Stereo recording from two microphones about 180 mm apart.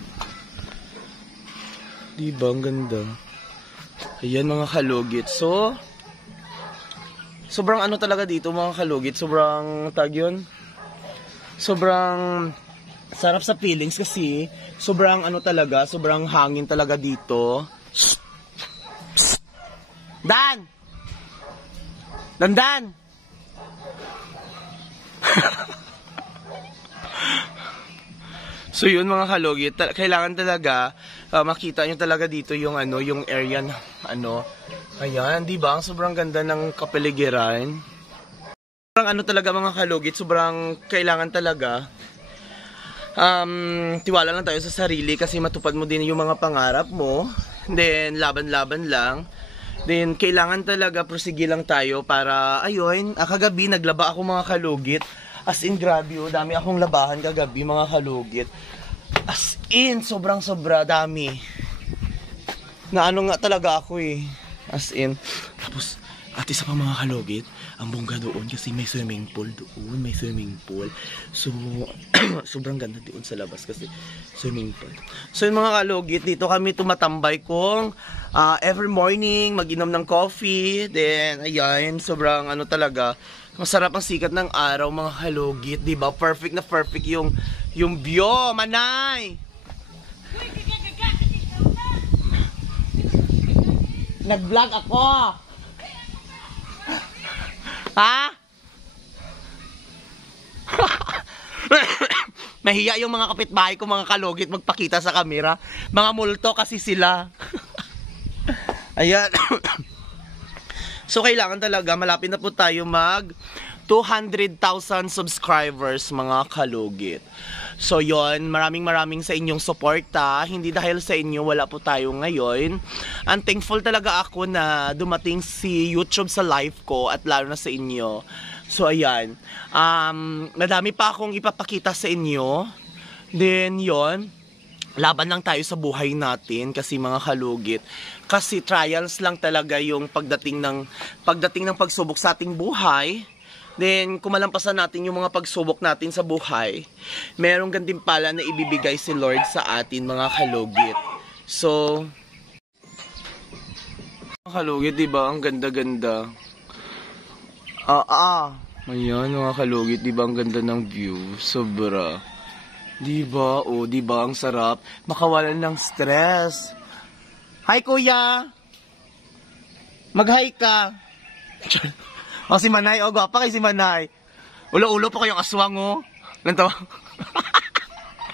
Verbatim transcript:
Diba, ang ganda. Ayan mga kalugit. So, sobrang ano talaga dito mga kalugit. Sobrang, tag yun? Sobrang sarap sa feelings kasi sobrang ano talaga, sobrang hangin talaga dito. Psst! Psst! Dan! Dandan! So yun mga kalugit, kailangan talaga uh, makita nyo talaga dito yung ano, yung area na ano. Ayan, di ba? Ang sobrang ganda ng kapaligiran. Sobrang ano talaga mga kalugit, sobrang kailangan talaga um, tiwala lang tayo sa sarili kasi matupad mo din yung mga pangarap mo. Then laban-laban lang. Then kailangan talaga prosige lang tayo para ayun, ah, kagabi naglaba ako mga kalugit. As in, grabe, oh, dami akong labahan kagabi, mga kalugit. As in, sobrang sobra, dami. Na ano nga talaga ako eh. As in. Tapos, at isa pa mga kalugit, ang bongga doon kasi may swimming pool doon. May swimming pool. So, sobrang ganda doon sa labas kasi swimming pool. So, yung mga kalugit, dito kami tumatambay kung uh, every morning, mag-inom ng coffee. Then, ayan, sobrang ano talaga, masarap ang sikat ng araw mga kalugit, di ba? Perfect na perfect yung yung view, manay. Nag-vlog ako. Ha? Mahiya yung mga kapitbahay ko mga kalugit magpakita sa kamera. Mga multo kasi sila. Ayan. So, kailangan talaga, malapit na po tayo mag two hundred thousand subscribers, mga kalugit. So, yon, maraming maraming sa inyong suporta. Hindi dahil sa inyo, wala po tayo ngayon. And thankful talaga ako na dumating si YouTube sa live ko at lalo na sa inyo. So, ayan. Um, madami pa akong ipapakita sa inyo. Then, yon, laban lang tayo sa buhay natin kasi mga kalugit. Kasi trials lang talaga yung pagdating ng pagdating ng pagsubok sa ating buhay. Then kung malampasan natin yung mga pagsubok natin sa buhay, merong gantimpala na ibibigay si Lord sa atin mga kalugit. So, mga kalugit, diba? Ang ganda-ganda. Ah, ah. Ayan mga kalugit, diba? Ang ganda ng view. Sobra. Diba? O, diba? Ang sarap. Makawalan ng stress. Hi, kuya! Mag-hi ka! O, si Manay. O, gwapa kay si Manay. Ulo-ulo pa kayong aswang, o. Lantawa.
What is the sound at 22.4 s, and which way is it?
A man's voice, 10° left (ahead or behind).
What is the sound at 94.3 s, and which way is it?
A man's voice, 30° left (ahead or behind).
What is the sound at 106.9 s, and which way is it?
Speech, 10° right (ahead or behind).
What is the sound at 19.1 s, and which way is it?
Music, 15° left (ahead or behind).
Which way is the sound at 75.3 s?
Centre (ahead or behind).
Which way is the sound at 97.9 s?
5° left (ahead or behind).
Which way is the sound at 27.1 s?
Centre (ahead or behind).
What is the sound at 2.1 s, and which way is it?
Speech, centre (ahead or behind).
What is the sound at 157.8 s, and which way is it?
Speech, 15° left (ahead or behind).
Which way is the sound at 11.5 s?
Centre (ahead or behind).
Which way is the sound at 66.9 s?
Centre (ahead or behind).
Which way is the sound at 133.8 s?
5° left (ahead or behind).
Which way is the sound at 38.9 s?
5° left (ahead or behind).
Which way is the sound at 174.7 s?
Centre (ahead or behind).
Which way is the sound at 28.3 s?
Centre (ahead or behind).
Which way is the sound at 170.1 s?
25° left (ahead or behind).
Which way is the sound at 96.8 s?
20° left (ahead or behind).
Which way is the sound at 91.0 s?
10° left (ahead or behind).